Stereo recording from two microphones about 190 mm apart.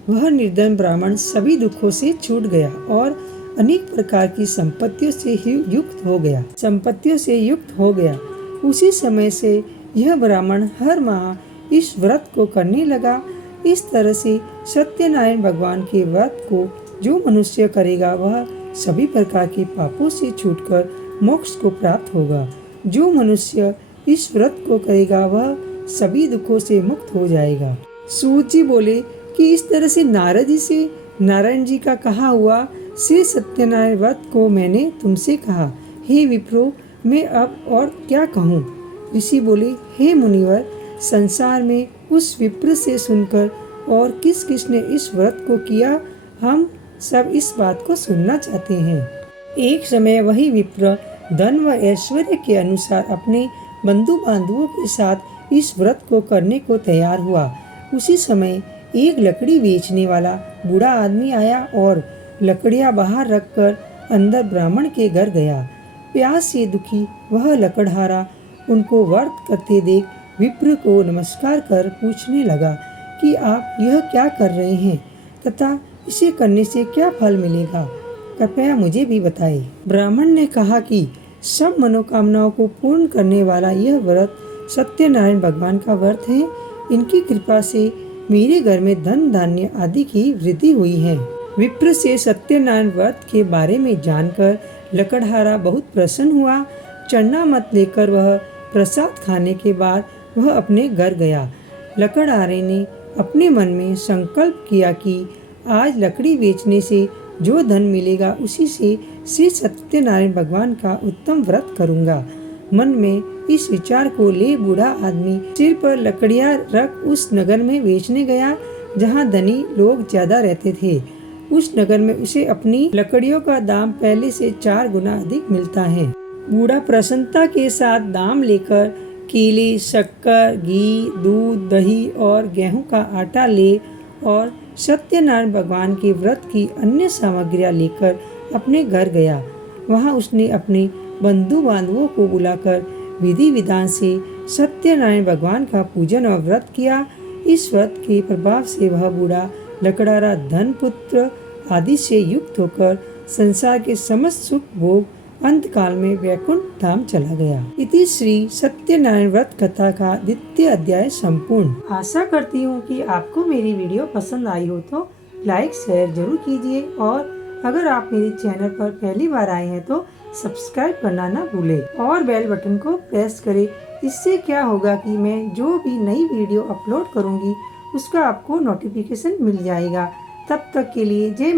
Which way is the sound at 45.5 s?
50° right (ahead or behind).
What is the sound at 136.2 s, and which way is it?
Speech, 50° right (ahead or behind).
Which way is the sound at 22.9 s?
55° right (ahead or behind).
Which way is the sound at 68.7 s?
50° right (ahead or behind).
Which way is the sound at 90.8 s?
50° right (ahead or behind).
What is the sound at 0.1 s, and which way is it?
A woman's voice, 50° right (ahead or behind).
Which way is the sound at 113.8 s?
55° right (ahead or behind).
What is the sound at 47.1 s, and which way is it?
Speech, 50° right (ahead or behind).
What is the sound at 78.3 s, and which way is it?
A woman's voice, 45° right (ahead or behind).